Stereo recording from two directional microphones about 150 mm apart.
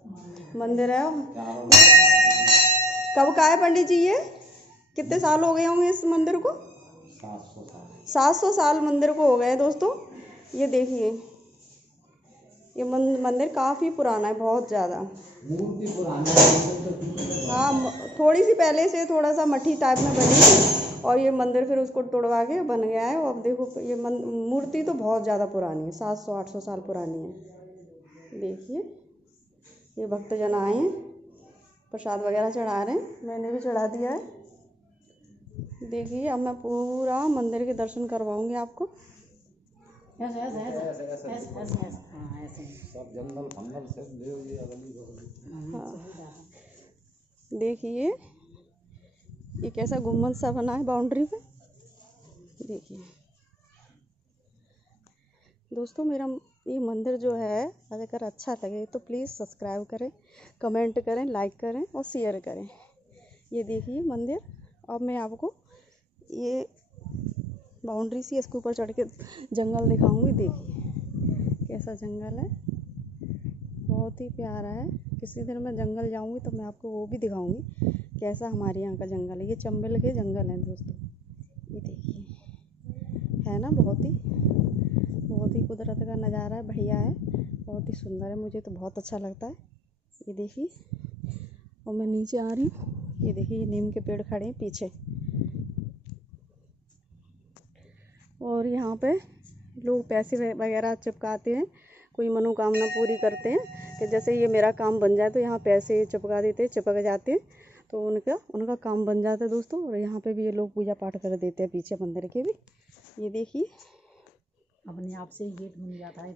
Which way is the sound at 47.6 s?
10° right (ahead or behind).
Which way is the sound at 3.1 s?
Centre (ahead or behind).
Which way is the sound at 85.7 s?
10° left (ahead or behind).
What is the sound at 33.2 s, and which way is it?
A woman's voice, 10° left (ahead or behind).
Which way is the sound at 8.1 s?
Centre (ahead or behind).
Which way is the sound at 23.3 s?
5° right (ahead or behind).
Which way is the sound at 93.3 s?
Centre (ahead or behind).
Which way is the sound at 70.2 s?
10° left (ahead or behind).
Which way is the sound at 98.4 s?
30° right (ahead or behind).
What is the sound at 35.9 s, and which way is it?
A woman's voice, 10° right (ahead or behind).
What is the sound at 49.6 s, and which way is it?
Speech, centre (ahead or behind).